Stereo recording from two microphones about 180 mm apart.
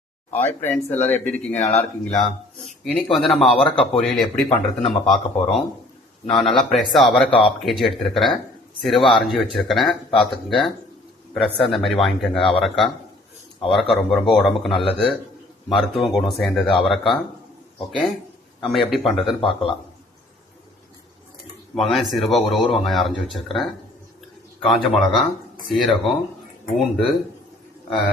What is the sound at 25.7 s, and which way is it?
Speech, centre (ahead or behind).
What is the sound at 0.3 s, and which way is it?
Speech, 10° left (ahead or behind).